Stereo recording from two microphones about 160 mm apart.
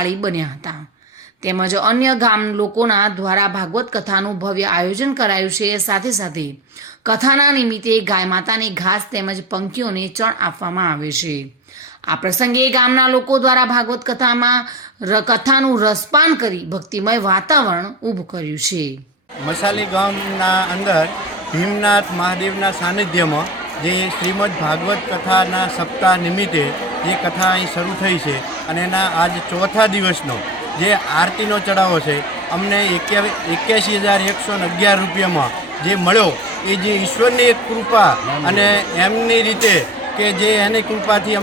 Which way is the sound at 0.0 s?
20° right (ahead or behind).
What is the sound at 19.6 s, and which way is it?
Speech, 30° left (ahead or behind).